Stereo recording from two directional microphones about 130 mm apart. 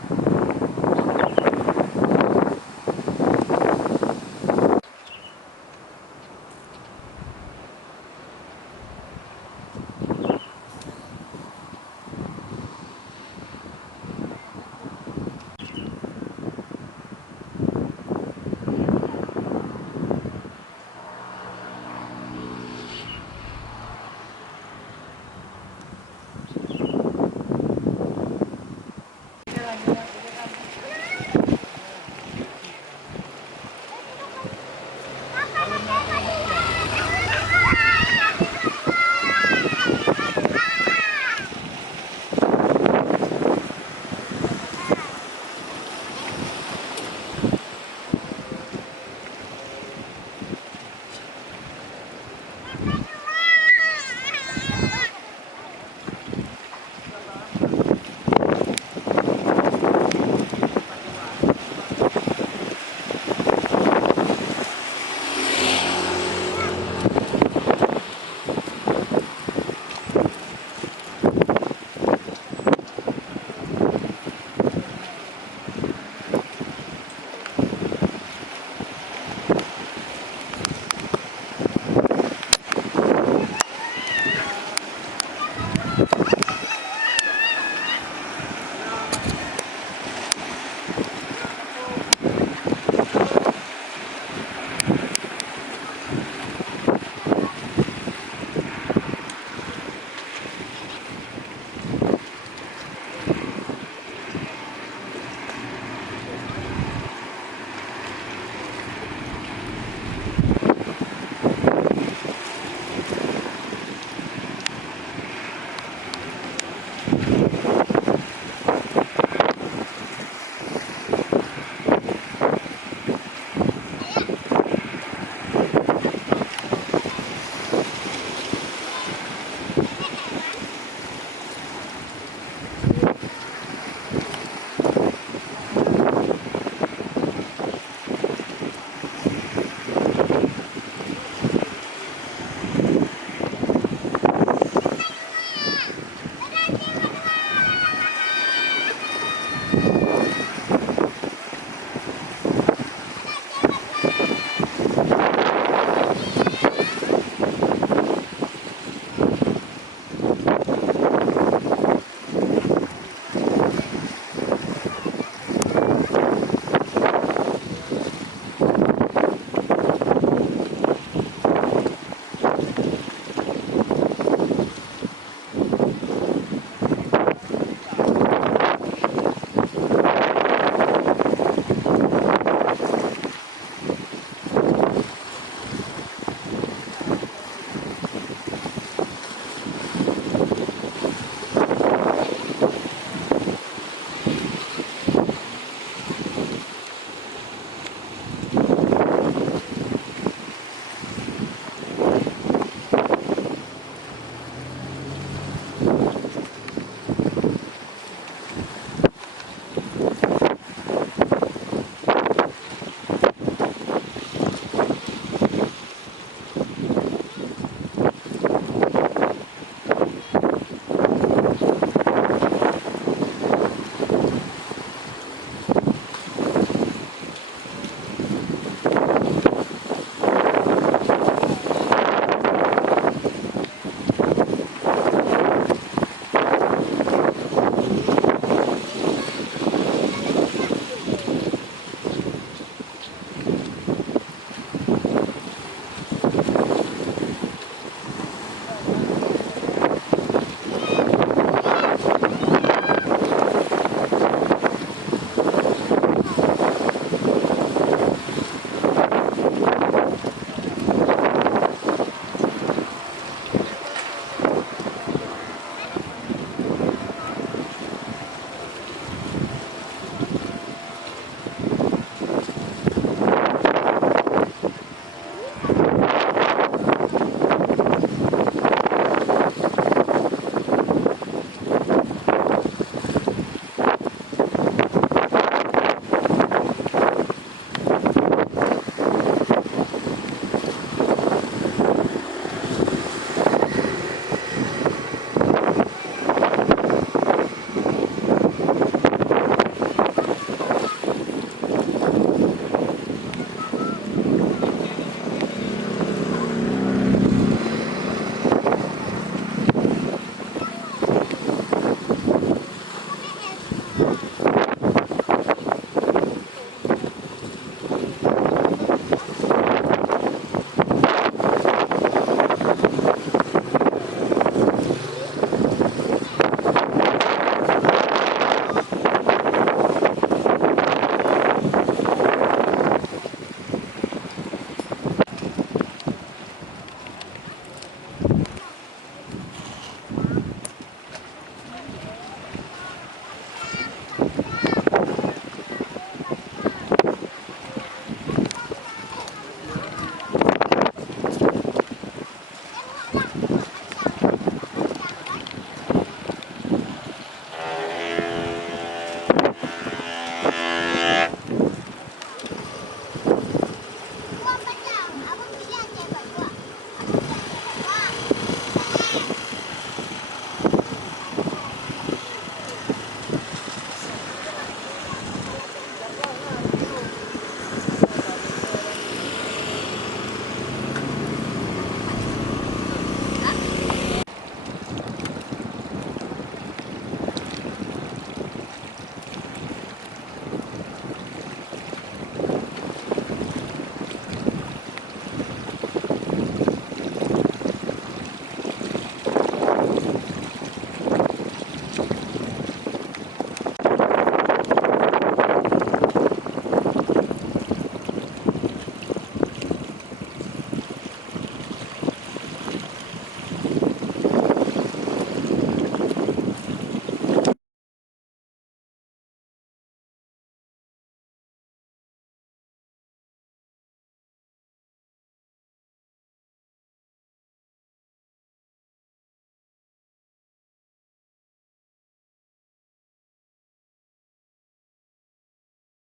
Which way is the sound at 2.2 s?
40° left (ahead or behind).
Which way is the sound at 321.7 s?
20° right (ahead or behind).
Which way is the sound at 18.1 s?
40° left (ahead or behind).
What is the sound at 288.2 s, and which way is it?
Wind, 30° right (ahead or behind).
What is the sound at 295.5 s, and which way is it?
Wind noise, 30° right (ahead or behind).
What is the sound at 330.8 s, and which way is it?
Wind noise, 20° right (ahead or behind).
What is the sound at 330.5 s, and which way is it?
Wind noise, 30° right (ahead or behind).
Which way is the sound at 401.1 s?
35° right (ahead or behind).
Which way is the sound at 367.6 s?
30° left (ahead or behind).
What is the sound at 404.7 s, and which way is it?
Boat, 25° right (ahead or behind).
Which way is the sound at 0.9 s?
40° left (ahead or behind).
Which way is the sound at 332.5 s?
40° right (ahead or behind).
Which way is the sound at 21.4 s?
40° left (ahead or behind).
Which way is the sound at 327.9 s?
10° right (ahead or behind).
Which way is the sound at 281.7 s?
40° right (ahead or behind).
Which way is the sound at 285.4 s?
15° right (ahead or behind).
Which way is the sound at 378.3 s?
30° left (ahead or behind).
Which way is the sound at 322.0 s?
35° right (ahead or behind).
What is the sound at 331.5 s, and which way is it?
Wind noise, 45° right (ahead or behind).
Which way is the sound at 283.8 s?
25° right (ahead or behind).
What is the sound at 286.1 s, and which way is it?
Wind, 30° right (ahead or behind).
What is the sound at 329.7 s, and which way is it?
Vehicle, 35° right (ahead or behind).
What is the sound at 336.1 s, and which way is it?
Boat, 45° right (ahead or behind).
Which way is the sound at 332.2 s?
25° right (ahead or behind).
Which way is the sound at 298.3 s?
35° right (ahead or behind).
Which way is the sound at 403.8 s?
30° right (ahead or behind).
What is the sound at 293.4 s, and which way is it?
Vehicle, 35° right (ahead or behind).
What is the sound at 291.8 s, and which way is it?
Wind noise, 55° right (ahead or behind).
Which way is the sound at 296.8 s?
35° right (ahead or behind).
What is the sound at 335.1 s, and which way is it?
Wind noise, 35° right (ahead or behind).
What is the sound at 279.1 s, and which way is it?
Wind noise, 35° right (ahead or behind).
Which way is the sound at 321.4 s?
35° right (ahead or behind).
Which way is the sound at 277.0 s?
40° right (ahead or behind).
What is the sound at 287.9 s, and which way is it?
Wind noise, 45° right (ahead or behind).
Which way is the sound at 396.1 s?
35° right (ahead or behind).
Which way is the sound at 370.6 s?
30° right (ahead or behind).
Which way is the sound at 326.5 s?
35° right (ahead or behind).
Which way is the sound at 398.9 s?
30° right (ahead or behind).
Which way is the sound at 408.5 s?
40° left (ahead or behind).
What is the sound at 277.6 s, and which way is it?
Vehicle, 45° right (ahead or behind).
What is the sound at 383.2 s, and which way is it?
Vehicle, 30° left (ahead or behind).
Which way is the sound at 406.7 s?
45° right (ahead or behind).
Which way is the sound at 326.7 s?
15° right (ahead or behind).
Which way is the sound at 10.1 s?
40° left (ahead or behind).